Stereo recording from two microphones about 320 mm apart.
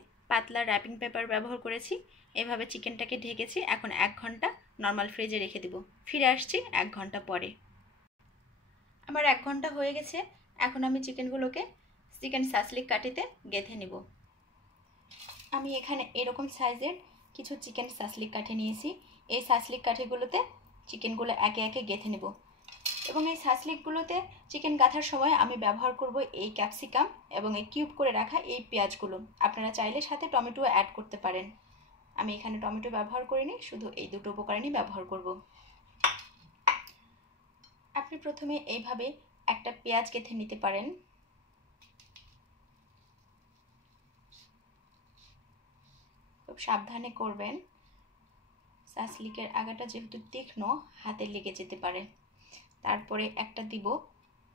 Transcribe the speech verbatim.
পাতলা wrapping paper ব্যবহার করেছি। এভাবে চিকেনটাকে ঢেকেছি। এখন এক ঘন্টা নর্মাল ফ্রিজে রেখে দেব। ফিরে আসছি এক ঘন্টা পরে। আমার এক ঘন্টা হয়ে গেছে। এখন আমি চিকেনগুলোকে চিকেন সাসলিক কাঠিতে গেঁথে নেব। আমি এখানে এরকম সাইজের কিছু চিকেন সাসলিক কাঠি নিয়েছি। এই সাসলিক কাঠিগুলোতে চিকেনগুলো একে একে গেঁথে নেব এবং এই সাসলিকগুলোতে চিকেন গাঁথার সময় আমি ব্যবহার করব এই ক্যাপসিকাম এবং এই কিউব করে রাখা এই পেঁয়াজগুলো। আপনারা চাইলে সাথে টমেটো অ্যাড করতে পারেন। আমি এখানে টমেটো ব্যবহার করিনি, শুধু এই দুটো উপকরণই ব্যবহার করব। আপনি প্রথমে এইভাবে একটা পেঁয়াজ গেঁথে নিতে পারেন। খুব সাবধানে করবেন, সাসলিকের আগাটা যেহেতু তীক্ষ্ণ হাতে লেগে যেতে পারে। তারপরে একটা দিব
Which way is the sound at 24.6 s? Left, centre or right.
Centre.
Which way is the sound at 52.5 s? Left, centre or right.
Right.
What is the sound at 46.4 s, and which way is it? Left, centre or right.
A woman's voice, centre.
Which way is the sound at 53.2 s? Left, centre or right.
Right.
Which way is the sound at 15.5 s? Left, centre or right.
Centre.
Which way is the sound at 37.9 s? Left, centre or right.
Right.